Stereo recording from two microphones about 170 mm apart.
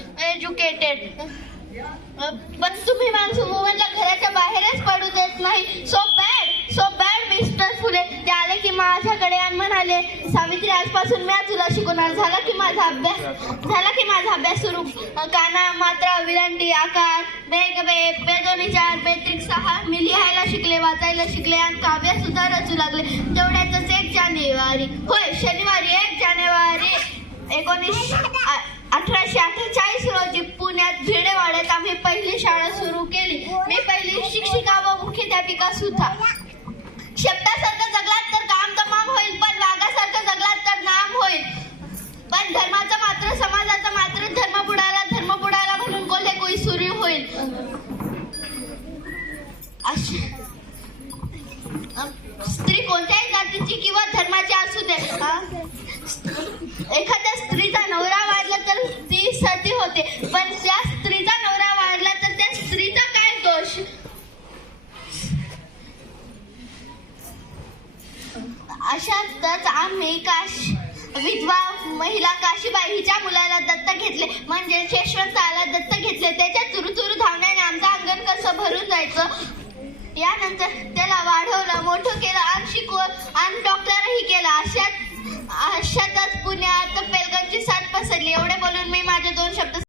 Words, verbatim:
Educated. पण तुम्ही माणसं घराच्या बाहेरच पडू देत नाही. So bad, so bad mister फुले. ते आले की माझ्याकडे आणि म्हणाले, सावित्री आजपासून मी तुला शिकवणार. झाला की माझा अभ्यास झाला की माझा अभ्यास सुरू. काना, मात्रा, विलंटी, आकार, बेग बे, बेदोनी चार, बेत्रिक सहा. मी लिहायला शिकले, वाचायला शिकले आणि काव्य सुद्धा रचू लागले. तेवढ्यातच एक जानेवारी होय शनिवारी एक जानेवारी एकोणीस अठराशे अठ्ठेचाळीस रोजी पुण्यात भिडेवाड्यात आम्ही पहिली शाळा सुरू केली. मी पहिली शिक्षिका व मुख्याध्यापिका सुद्धा. शेपटासारखं जगलात तर काम तमाम होईल, पण वाघासारखं जगलात तर नाम होईल. पण धर्माचा मात्र, समाजाचा मात्र धर्म बुडाला, धर्म बुडाला म्हणून कोल्हे कोई सुरू होईल. स्त्री कोणत्याही जातीची किंवा धर्माची असू दे, एखाद्या स्त्रीचा नवरा वाढला तर ती सती होते, पण त्या स्त्रीचा नवरा वाढला तर त्या स्त्रीचा काय दोष. अशातच आम्ही काश विधवा महिला काशीबाई हिच्या मुलाला दत्तक घेतले, म्हणजे यशवंताला दत्तक घेतले. त्याच्या चुरूचुरू धावण्याने आमचं अंगण कसं भरून जायचं. यानंतर त्याला वाढवलं, मोठं केलं आणि शिकवलं आणि डॉक्टरही केलं. अशात अशातच पुण्यात पेलगनची साथ पसरली. एवढे बोलून मी माझे दोन शब्द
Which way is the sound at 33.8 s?
60° left (ahead or behind).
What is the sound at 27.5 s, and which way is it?
A woman's voice, 15° left (ahead or behind).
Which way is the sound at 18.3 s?
90° left.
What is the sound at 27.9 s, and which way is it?
Speech, 40° left (ahead or behind).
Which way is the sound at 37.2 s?
25° left (ahead or behind).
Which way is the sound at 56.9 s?
20° left (ahead or behind).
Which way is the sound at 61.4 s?
45° left (ahead or behind).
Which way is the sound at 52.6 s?
30° left (ahead or behind).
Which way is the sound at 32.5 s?
45° left (ahead or behind).